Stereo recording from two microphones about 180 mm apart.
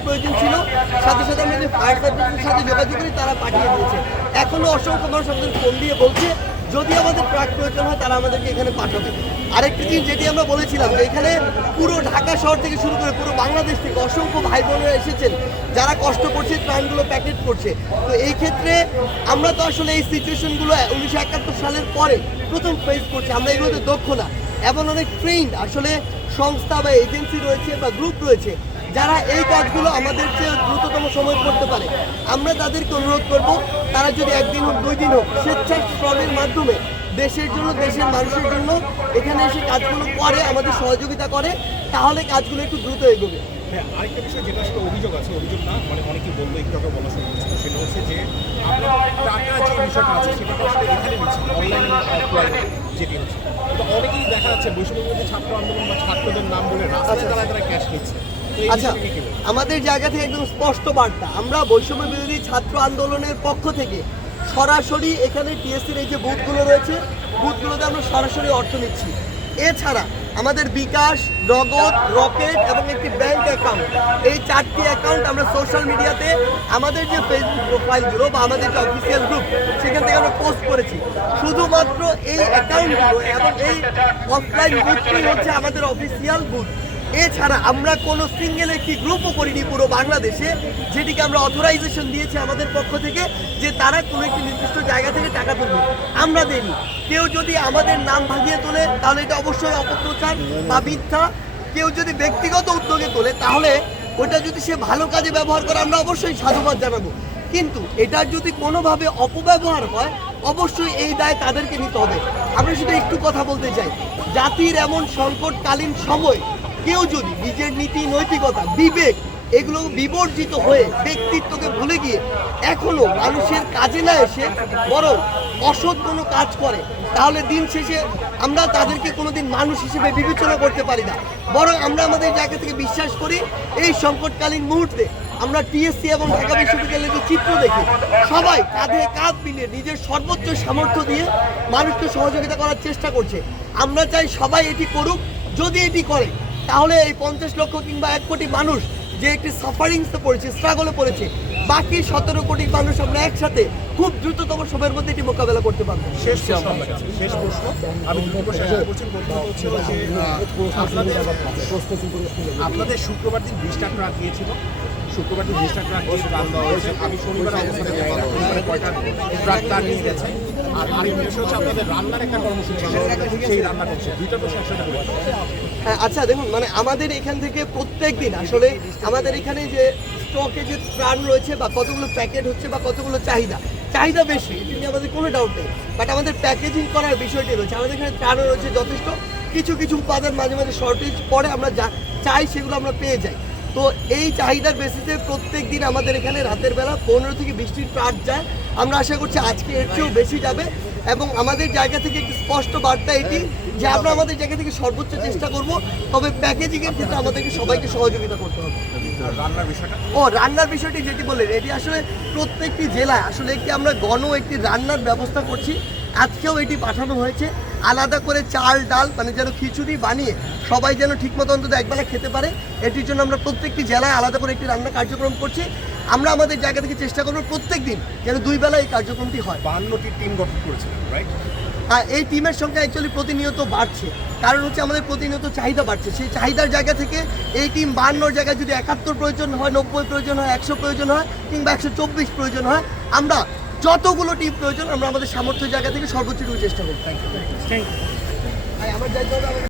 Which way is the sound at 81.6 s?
10° left (ahead or behind).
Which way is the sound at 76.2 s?
15° right (ahead or behind).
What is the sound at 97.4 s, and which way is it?
A man's voice, 10° right (ahead or behind).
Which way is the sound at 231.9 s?
Centre (ahead or behind).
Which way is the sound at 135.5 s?
5° right (ahead or behind).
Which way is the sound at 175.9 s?
5° right (ahead or behind).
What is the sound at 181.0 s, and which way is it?
Speech, 5° right (ahead or behind).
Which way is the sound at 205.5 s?
Centre (ahead or behind).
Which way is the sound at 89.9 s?
10° right (ahead or behind).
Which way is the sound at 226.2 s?
Centre (ahead or behind).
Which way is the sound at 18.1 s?
Centre (ahead or behind).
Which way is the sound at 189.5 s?
5° right (ahead or behind).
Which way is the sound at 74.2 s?
10° right (ahead or behind).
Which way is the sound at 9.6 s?
Centre (ahead or behind).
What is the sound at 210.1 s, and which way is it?
Speech, 10° right (ahead or behind).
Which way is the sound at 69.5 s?
5° right (ahead or behind).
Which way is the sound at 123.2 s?
5° right (ahead or behind).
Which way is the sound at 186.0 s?
5° right (ahead or behind).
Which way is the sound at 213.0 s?
Centre (ahead or behind).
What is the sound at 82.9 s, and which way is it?
A man's voice, 55° right (ahead or behind).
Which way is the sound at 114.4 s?
5° right (ahead or behind).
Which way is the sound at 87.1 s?
10° right (ahead or behind).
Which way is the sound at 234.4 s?
Centre (ahead or behind).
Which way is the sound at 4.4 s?
10° left (ahead or behind).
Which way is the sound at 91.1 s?
10° right (ahead or behind).